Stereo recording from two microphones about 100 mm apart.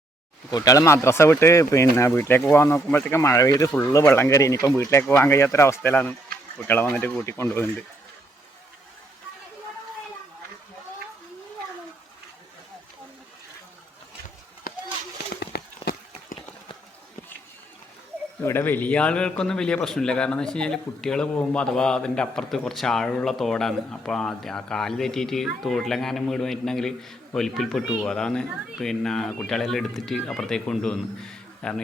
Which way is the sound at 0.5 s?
40° left (ahead or behind).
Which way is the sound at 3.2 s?
30° left (ahead or behind).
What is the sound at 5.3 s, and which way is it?
Speech, 25° left (ahead or behind).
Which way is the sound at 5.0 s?
15° left (ahead or behind).